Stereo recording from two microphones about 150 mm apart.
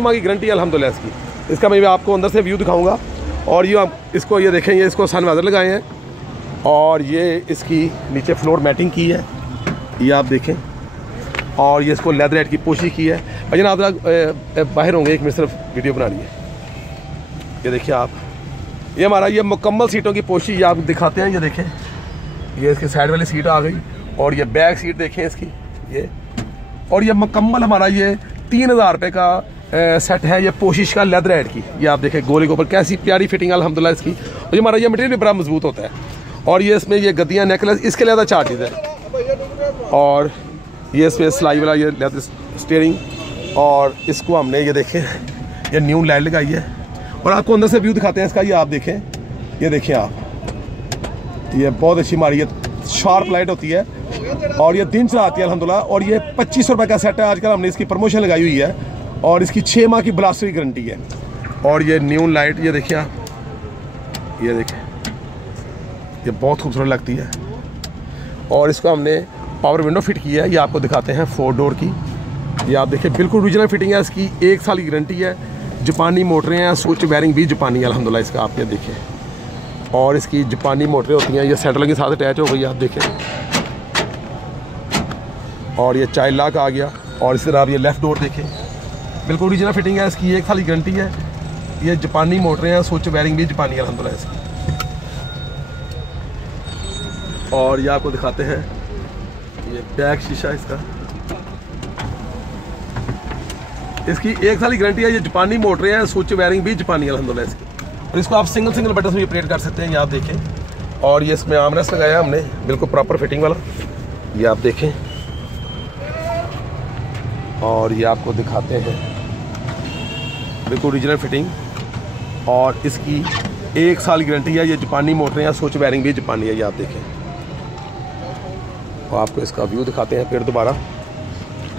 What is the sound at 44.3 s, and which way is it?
Speech, 25° right (ahead or behind).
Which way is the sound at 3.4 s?
10° right (ahead or behind).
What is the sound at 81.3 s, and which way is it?
Speech, 10° right (ahead or behind).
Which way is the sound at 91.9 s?
10° right (ahead or behind).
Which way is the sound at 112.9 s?
10° right (ahead or behind).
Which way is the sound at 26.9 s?
10° left (ahead or behind).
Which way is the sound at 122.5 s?
10° right (ahead or behind).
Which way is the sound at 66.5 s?
10° right (ahead or behind).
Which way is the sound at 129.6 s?
15° right (ahead or behind).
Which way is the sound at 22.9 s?
10° left (ahead or behind).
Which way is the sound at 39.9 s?
5° right (ahead or behind).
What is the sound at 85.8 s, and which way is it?
Speech, 15° right (ahead or behind).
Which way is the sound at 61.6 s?
Centre (ahead or behind).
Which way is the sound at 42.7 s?
15° right (ahead or behind).